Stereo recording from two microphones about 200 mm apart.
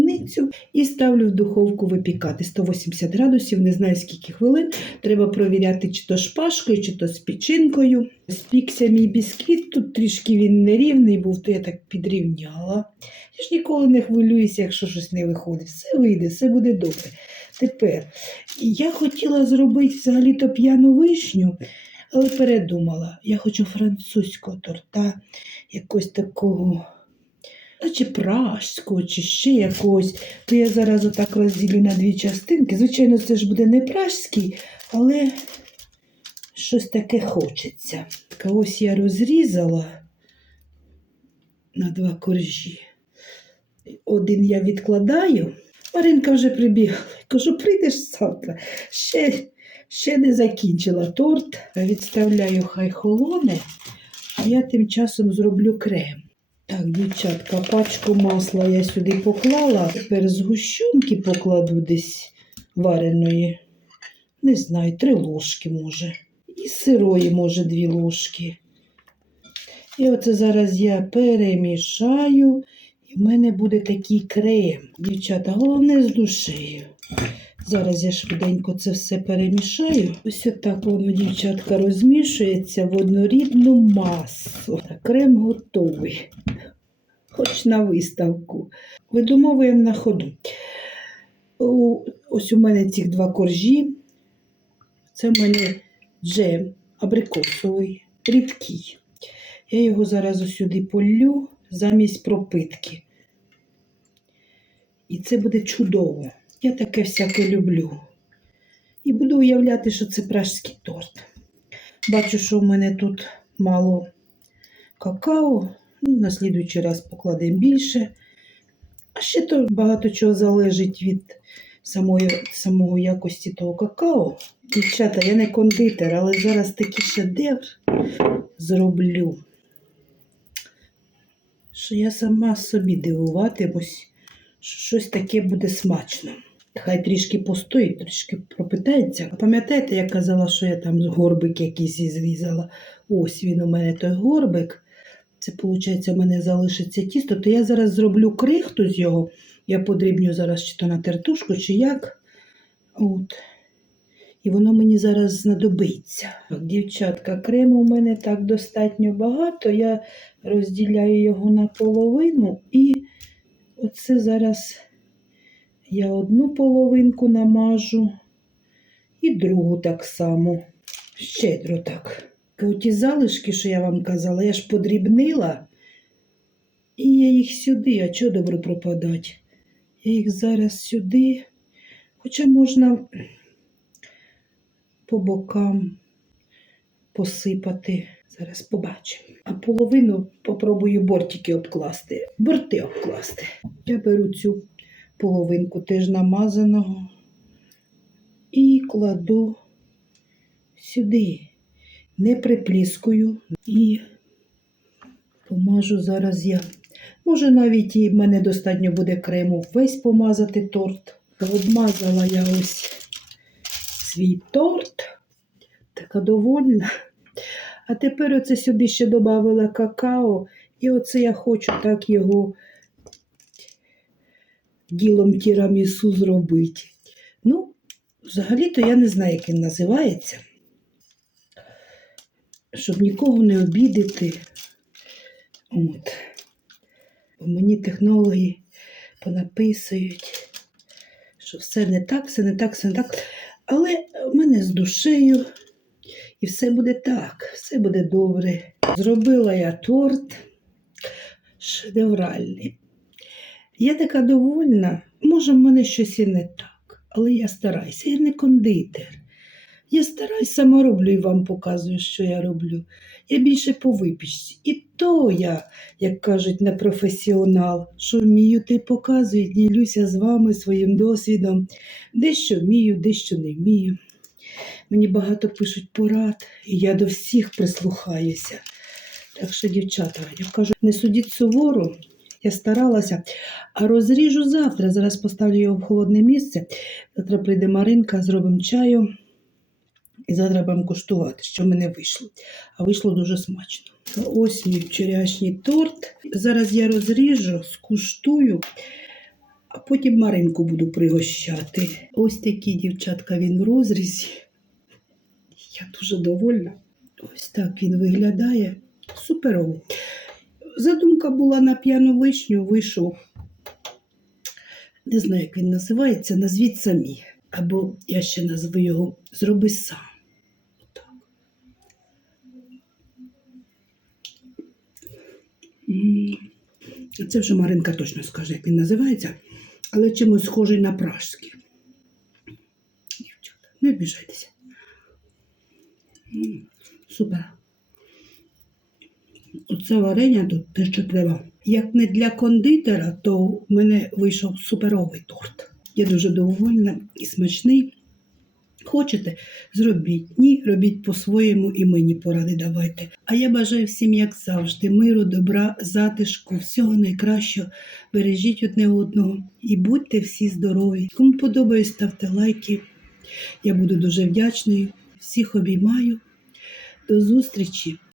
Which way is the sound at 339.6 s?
15° left (ahead or behind).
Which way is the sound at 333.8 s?
15° left (ahead or behind).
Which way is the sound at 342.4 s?
15° left (ahead or behind).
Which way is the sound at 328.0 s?
15° left (ahead or behind).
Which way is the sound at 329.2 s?
15° left (ahead or behind).